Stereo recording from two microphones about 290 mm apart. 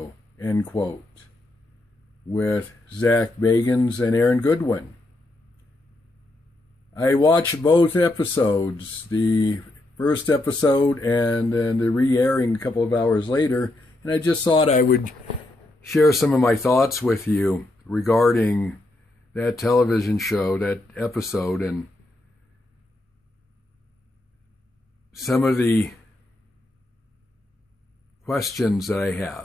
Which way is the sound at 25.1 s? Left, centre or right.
Centre.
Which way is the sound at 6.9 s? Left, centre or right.
Centre.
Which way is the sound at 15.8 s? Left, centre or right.
Centre.